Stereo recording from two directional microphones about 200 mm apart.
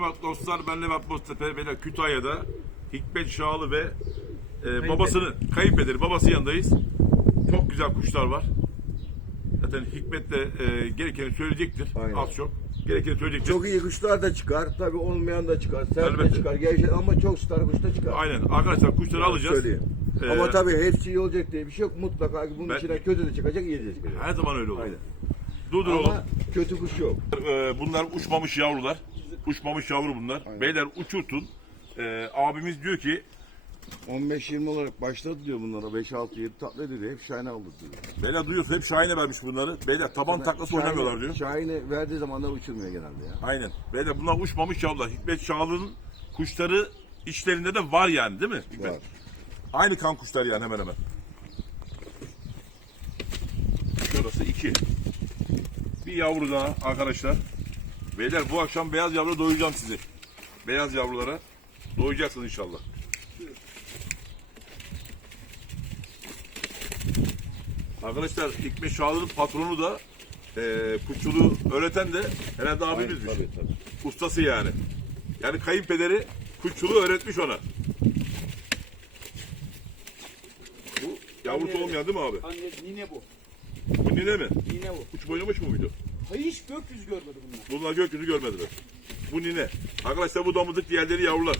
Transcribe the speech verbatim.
Bak dostlar, ben Levent Boztepe ve Kütahya'da Hikmet Şahlı ve e, babasını, kayınpederi, babası yanındayız. Çok güzel kuşlar var. Zaten Hikmet de e, gerekeni söyleyecektir. Aynen. Az çok. Gerekeni söyleyecektir. Çok iyi kuşlar da çıkar. Tabii olmayan da çıkar. Sert de çıkar. Gerçekten ama çok star kuş da çıkar. Aynen. Arkadaşlar kuşları yani alacağız. Ee, ama tabii hepsi iyi olacak diye bir şey yok. Mutlaka bunun ben, içine kötü de çıkacak, iyi de çıkacak. Her zaman öyle olur. Aynen. Dur oğlum. Kötü kuş yok. Ee, bunlar uçmamış yavrular. Uçmamış yavru bunlar. Aynen. Beyler uçurtun. Ee, abimiz diyor ki on beş yirmi olarak başladı diyor bunlara. beş altı yedi takla diyor. Hep Şahin'e aldı diyor. Beyler duyuyorsun, hep Şahin'e vermiş bunları. Beyler taban yani taklası oynamıyorlar diyor. Şahin'e verdiği zaman da uçurmuyor genelde ya. Aynen. Beyler bunlar uçmamış yavrular. Hikmet Şahlı'nın kuşları içlerinde de var yani, değil mi Hikmet? Var. Aynı kan kuşlar yani hemen hemen. Şurası iki. Bir yavru daha arkadaşlar. Beyler bu akşam beyaz yavru doyuracağım sizi. Beyaz yavrulara doyacaksınız inşallah. Arkadaşlar Hikmet Şahlı'nın patronu da e, kuşçuluğu öğreten de herhalde abimizmiş. Tabii, tabii. Ustası yani. Yani kayınpederi kuşçuluğu öğretmiş ona. Bu yavrusu anne, olmayan değil mi abi? Anne, nine bu. Bu nine mi? Nine bu. Uç oynamış mı mıydı? Hayır, hiç gökyüzü görmedi bunlar. Bunlar gökyüzü görmediler. Bu nine. Arkadaşlar bu damızlık, diğerleri yavrular.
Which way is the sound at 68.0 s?
Centre (ahead or behind).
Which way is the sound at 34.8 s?
50° right (ahead or behind).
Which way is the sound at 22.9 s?
5° left (ahead or behind).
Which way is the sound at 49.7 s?
20° left (ahead or behind).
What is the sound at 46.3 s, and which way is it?
A man's voice, 5° right (ahead or behind).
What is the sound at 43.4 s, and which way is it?
Speech, 20° left (ahead or behind).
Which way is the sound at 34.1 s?
40° right (ahead or behind).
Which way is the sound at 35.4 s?
30° right (ahead or behind).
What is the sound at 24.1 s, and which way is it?
A man's voice, 10° right (ahead or behind).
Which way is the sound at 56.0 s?
10° right (ahead or behind).